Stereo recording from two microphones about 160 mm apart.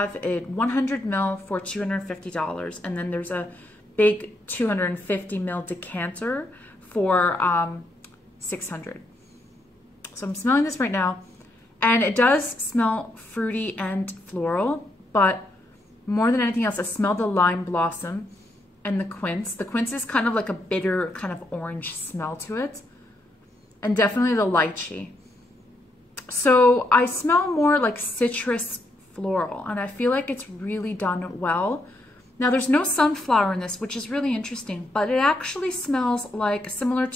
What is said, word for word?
have a one hundred mil for two hundred fifty dollars, and then there's a big two hundred fifty mil decanter for um, six hundred dollars. So I'm smelling this right now, and it does smell fruity and floral, but more than anything else, I smell the lime blossom and the quince. The quince is kind of like a bitter kind of orange smell to it, and definitely the lychee. So I smell more like citrus floral, and I feel like it's really done well. Now there's no sunflower in this, which is really interesting, but it actually smells like similar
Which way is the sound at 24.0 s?
20° left (ahead or behind).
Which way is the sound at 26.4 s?
15° left (ahead or behind).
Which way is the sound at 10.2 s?
15° left (ahead or behind).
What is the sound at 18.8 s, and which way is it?
A woman's voice, 10° left (ahead or behind).